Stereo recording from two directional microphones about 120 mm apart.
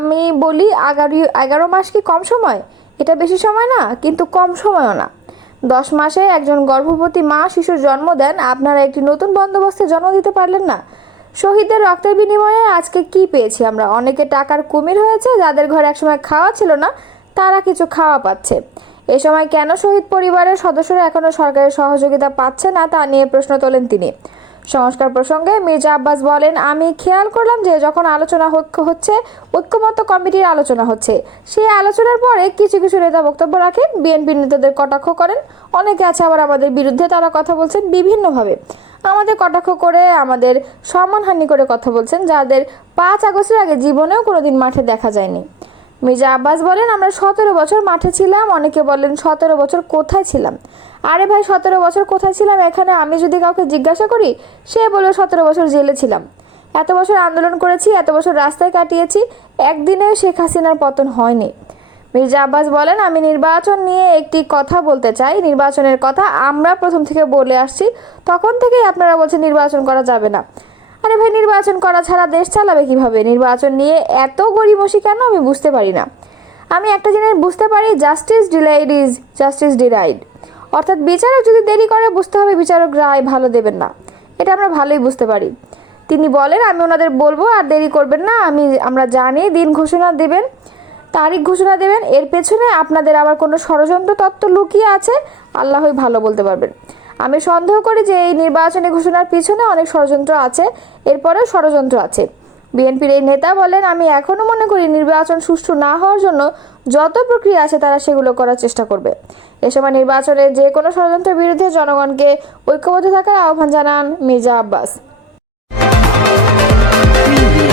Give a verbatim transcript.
আমি বলি এগারো এগারো মাস কি কম সময়? এটা বেশি সময় না, কিন্তু কম সময়ও না। দশ মাসে একজন গর্ভবতী মা শিশুর জন্ম দেন, আপনারা একটি নতুন বন্দোবস্তে জন্ম দিতে পারলেন না। শহীদদের রক্তের বিনিময়ে আজকে কি পেয়েছি আমরা? অনেকে টাকার কুমির হয়েছে, যাদের ঘরে একসময় খাওয়া ছিল না তারা কিছু খাওয়া পাচ্ছে। এ সময় কেন শহীদ পরিবারের সদস্যরা এখনও সরকারের সহযোগিতা পাচ্ছে না তা নিয়ে প্রশ্ন তোলেন তিনি। সংস্কার প্রসঙ্গে মির্জা আব্বাস বলেন, আমি খেয়াল করলাম যে যখন আলোচনা হচ্ছে, ঐক্যমত্য কমিটির আলোচনা হচ্ছে, সেই আলোচনার পরে কিছু কিছু নেতা বক্তব্য রাখেন, বিএনপির নেতাদের কটাক্ষ করেন। অনেকে আছে আবার আমাদের বিরুদ্ধে, তারা কথা বলছেন বিভিন্নভাবে, আমাদের কটাক্ষ করে, আমাদের সম্মানহানি করে কথা বলছেন, যাদের পাঁচ আগস্টের আগে জীবনেও কোনোদিন মাঠে দেখা যায়নি। মির্জা আব্বাস বলেন, আমরা সতেরো বছর মাঠে ছিলাম। অনেকে বলেন সতেরো বছর কোথায় ছিলাম? আরে ভাই, সতেরো বছর কোথায় ছিলাম এখানে আমি যদি কাউকে জিজ্ঞাসা করি, সে বলবে সতেরো বছর জেলে ছিলাম। এত বছর আন্দোলন করেছি, এত বছর রাস্তায় কাটিয়েছি, একদিনেও শেখ হাসিনার পতন হয়নি। মির্জা আব্বাস বলেন, আমি নির্বাচন নিয়ে একটি কথা বলতে চাই। নির্বাচনের কথা আমরা প্রথম থেকে বলে আসছি, তখন থেকেই আপনারা বলছেন নির্বাচন করা যাবে না। আরে ভাই, নির্বাচন করা ছাড়া দেশ চালাবে কিভাবে? নির্বাচন নিয়ে এত গড়িমসি কেন আমি বুঝতে পারি না। আমি একটা জিনিস বুঝতে পারি, justice delayed is justice denied, অর্থাৎ বিচারক যদি দেরি করে বুঝতে হবে বিচারক রায় ভালো দেবেন না। এটা আমরা ভালোই বুঝতে পারি। তিনি বলেন, আমি ওনাদের বলবো আর দেরি করবেন না। আমি আমরা জানি দিন ঘোষণা দেবেন, তারিখ ঘোষণা দেবেন, এর পেছনে আপনাদের আবার কোনো ষড়যন্ত্র তত্ত্ব লুকিয়ে আছে, আল্লাহই ভালো বলতে পারবেন। আমি সন্দেহ করি যে এই নির্বাচনী ঘোষণার পিছনে অনেক ষড়যন্ত্র আছে, এরপরেও ষড়যন্ত্র আছে। বিএনপির এই নেতা বলেন, আমি এখনও মনে করি নির্বাচন সুষ্ঠু না হওয়ার জন্য যত প্রক্রিয়া আছে তারা সেগুলো করার চেষ্টা করবে। এ সময় নির্বাচনে যে কোনো ষড়যন্ত্রের বিরুদ্ধে জনগণকে ঐক্যবদ্ধ থাকার আহ্বান জানান মির্জা আব্বাস।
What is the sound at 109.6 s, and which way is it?
A woman's voice, 45° right (ahead or behind).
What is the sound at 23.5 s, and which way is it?
A woman's voice, 45° right (ahead or behind).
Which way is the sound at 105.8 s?
50° right (ahead or behind).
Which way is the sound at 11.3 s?
30° right (ahead or behind).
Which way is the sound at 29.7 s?
30° right (ahead or behind).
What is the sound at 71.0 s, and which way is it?
Speech, 35° right (ahead or behind).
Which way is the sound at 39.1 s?
45° right (ahead or behind).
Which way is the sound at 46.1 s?
45° right (ahead or behind).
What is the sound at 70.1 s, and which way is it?
A woman's voice, 50° right (ahead or behind).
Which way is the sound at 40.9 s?
30° right (ahead or behind).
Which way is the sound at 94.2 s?
30° right (ahead or behind).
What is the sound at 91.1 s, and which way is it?
A woman's voice, 45° right (ahead or behind).